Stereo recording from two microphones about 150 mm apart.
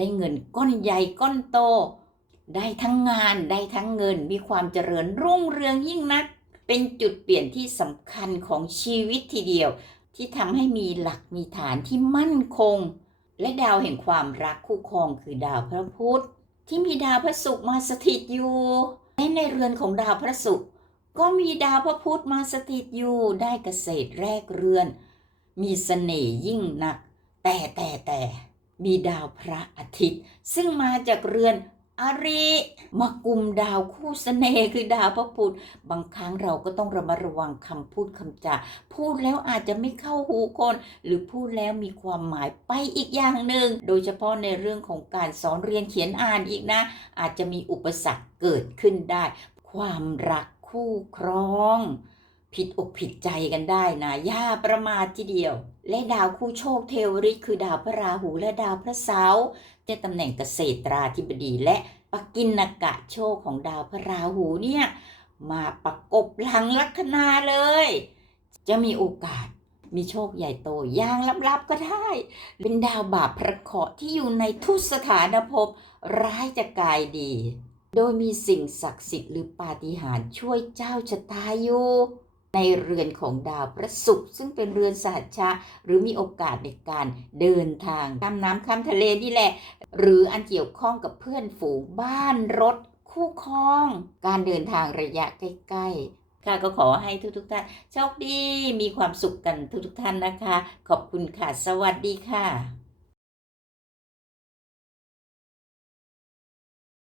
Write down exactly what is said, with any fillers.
ได้เงินก้อนใหญ่ก้อนโตได้ทั้งงานได้ทั้งเงินมีความเจริญรุ่งเรืองยิ่งนักเป็นจุดเปลี่ยนที่สำคัญของชีวิตทีเดียวที่ทำให้มีหลักมีฐานที่มั่นคงและดาวแห่งความรักคู่ครองคือดาวพระพุธที่มีดาวพระศุกร์มาสถิตอยู่และในเรือนของดาวพระศุกร์ก็มีดาวพระพุธมาสถิตอยู่ได้เกษตรแรกเรือนมีเสน่ห์ยิ่งนักแต่แต่แต่มีดาวพระอาทิตย์ซึ่งมาจากเรือนอริมากุมดาวคู่เสน่ห์คือดาวพระพุธบางครั้งเราก็ต้องระมัดระวังคำพูดคำจาพูดแล้วอาจจะไม่เข้าหูคนหรือพูดแล้วมีความหมายไปอีกอย่างหนึ่งโดยเฉพาะในเรื่องของการสอนเรียนเขียนอ่านอีกนะอาจจะมีอุปสรรคเกิดขึ้นได้ความรักคู่ครองผิดอกผิดใจกันได้นะอย่าประมาททีเดียวและดาวคู่โชคเทวฤทธิ์คือดาวพระราหูและดาวพระเสาร์ในตำแหน่งเกษตราธิบดีและปกิณกะโชคของดาวพระราหูเนี่ยมาประกบหลังลัคนาเลยจะมีโอกาสมีโชคใหญ่โตอย่างลับๆก็ได้เป็นดาวบาปพระเคราะห์ที่อยู่ในทุสถานภพร้ายจะกายดีโดยมีสิ่งศักดิ์สิทธิ์หรือปาฏิหาริย์ช่วยเจ้าชะตาอยู่ในเรือนของดาวพระศุกร์ซึ่งเป็นเรือนสหัชชะหรือมีโอกาสในการเดินทางข้ามน้ำข้ามทะเลนี่แหละหรืออันเกี่ยวข้องกับเพื่อนฝูงบ้านรถคู่ครองการเดินทางระยะใกล้ๆค่ะก็ขอให้ทุกๆท่านโชคดีมีความสุขกันทุกๆท่านนะคะขอบคุณค่ะสวัสดีค่ะ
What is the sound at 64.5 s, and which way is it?
A woman's voice, 40° right (ahead or behind).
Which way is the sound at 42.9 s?
35° right (ahead or behind).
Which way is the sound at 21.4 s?
40° right (ahead or behind).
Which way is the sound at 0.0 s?
35° right (ahead or behind).